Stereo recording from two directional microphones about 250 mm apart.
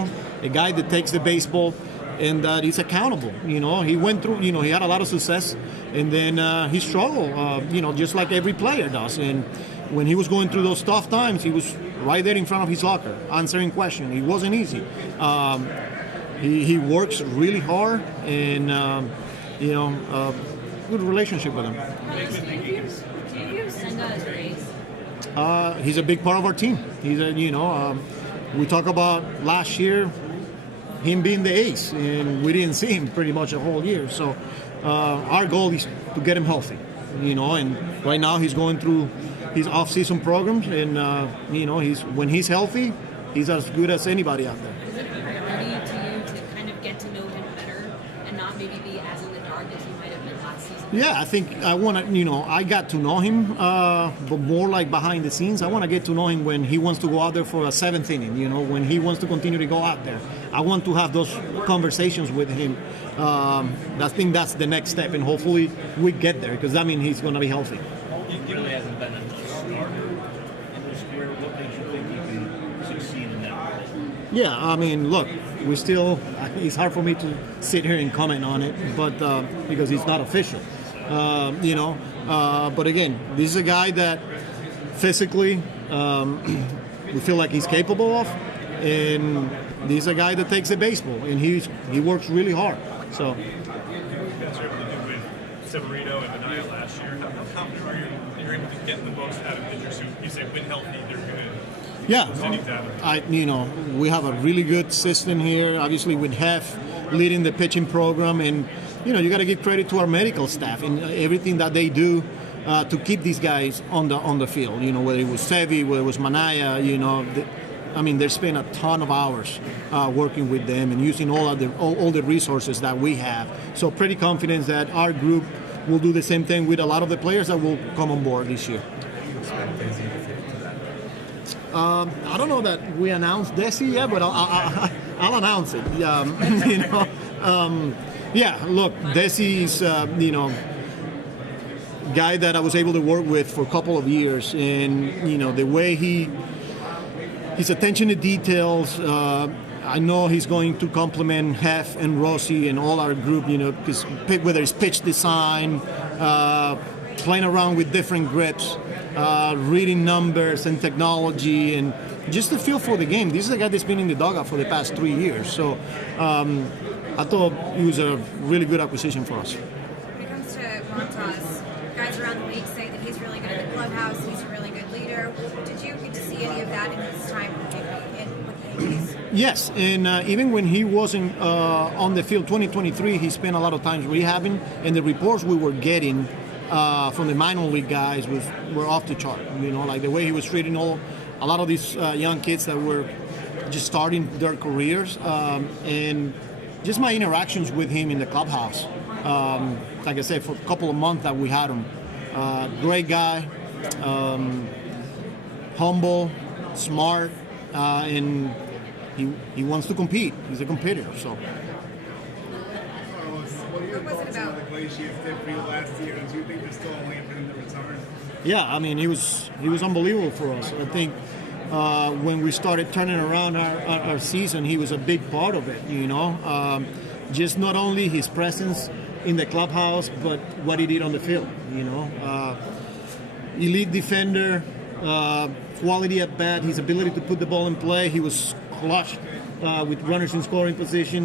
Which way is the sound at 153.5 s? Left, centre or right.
Left.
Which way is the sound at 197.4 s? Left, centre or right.
Left.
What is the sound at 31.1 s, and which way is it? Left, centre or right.
Speech, left.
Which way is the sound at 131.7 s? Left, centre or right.
Left.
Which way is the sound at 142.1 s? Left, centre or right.
Left.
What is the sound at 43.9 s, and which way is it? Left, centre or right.
Speech, left.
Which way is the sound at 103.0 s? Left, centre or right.
Left.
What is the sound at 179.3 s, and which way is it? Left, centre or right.
A man's voice, left.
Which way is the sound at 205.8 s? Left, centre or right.
Left.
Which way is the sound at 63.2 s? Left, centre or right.
Left.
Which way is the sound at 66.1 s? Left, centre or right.
Left.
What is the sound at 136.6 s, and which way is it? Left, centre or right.
A man's voice, left.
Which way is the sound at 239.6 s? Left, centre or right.
Left.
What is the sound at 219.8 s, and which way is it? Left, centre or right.
Speech, left.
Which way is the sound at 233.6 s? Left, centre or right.
Left.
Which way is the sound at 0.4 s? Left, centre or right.
Left.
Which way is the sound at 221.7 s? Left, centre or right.
Left.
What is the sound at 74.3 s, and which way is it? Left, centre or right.
A man's voice, left.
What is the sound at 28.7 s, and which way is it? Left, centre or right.
Speech, left.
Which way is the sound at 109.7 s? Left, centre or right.
Left.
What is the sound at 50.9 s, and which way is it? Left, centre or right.
Speech, left.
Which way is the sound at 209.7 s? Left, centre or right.
Left.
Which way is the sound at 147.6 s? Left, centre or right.
Left.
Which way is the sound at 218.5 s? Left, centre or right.
Left.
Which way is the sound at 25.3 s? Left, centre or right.
Left.